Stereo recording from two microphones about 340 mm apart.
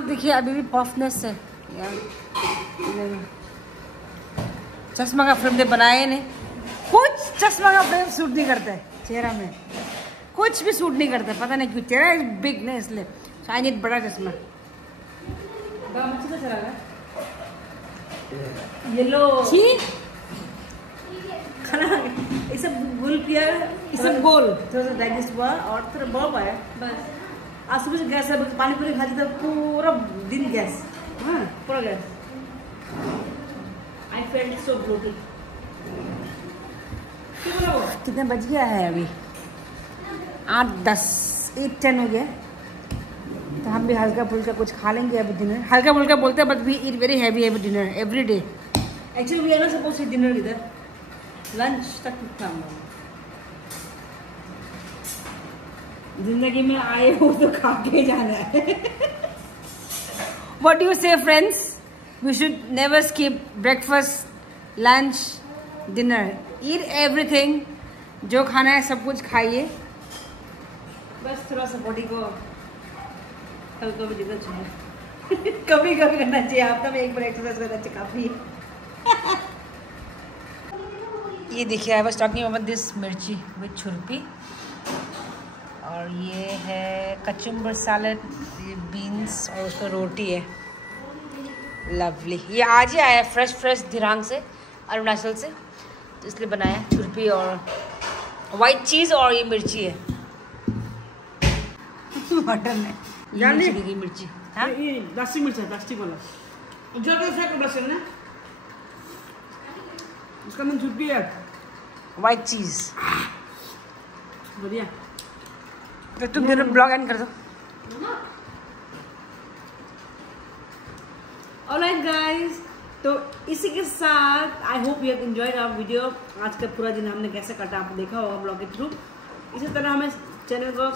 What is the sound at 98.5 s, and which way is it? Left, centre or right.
A woman's voice, centre.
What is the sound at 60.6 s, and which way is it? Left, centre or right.
A woman's voice, centre.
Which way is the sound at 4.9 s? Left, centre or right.
Centre.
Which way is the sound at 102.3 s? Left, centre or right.
Centre.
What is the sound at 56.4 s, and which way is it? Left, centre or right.
A woman's voice, centre.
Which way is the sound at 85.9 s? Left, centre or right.
Centre.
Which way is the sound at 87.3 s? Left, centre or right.
Centre.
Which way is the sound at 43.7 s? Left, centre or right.
Centre.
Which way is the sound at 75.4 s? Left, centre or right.
Centre.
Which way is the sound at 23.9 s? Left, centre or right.
Centre.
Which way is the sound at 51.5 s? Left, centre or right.
Centre.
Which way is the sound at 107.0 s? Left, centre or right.
Right.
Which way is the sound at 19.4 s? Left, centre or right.
Centre.